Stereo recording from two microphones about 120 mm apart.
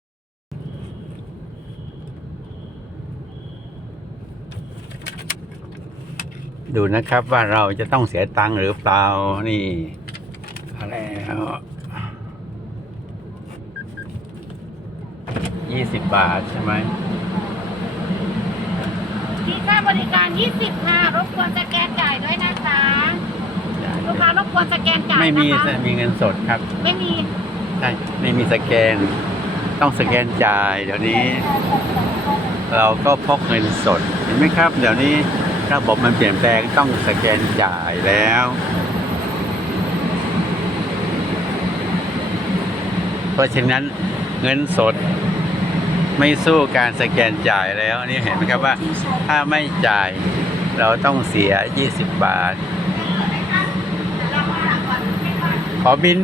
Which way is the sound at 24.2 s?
55° right (ahead or behind).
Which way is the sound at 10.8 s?
10° right (ahead or behind).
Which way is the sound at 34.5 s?
Centre (ahead or behind).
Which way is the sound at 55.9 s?
20° right (ahead or behind).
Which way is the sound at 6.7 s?
15° right (ahead or behind).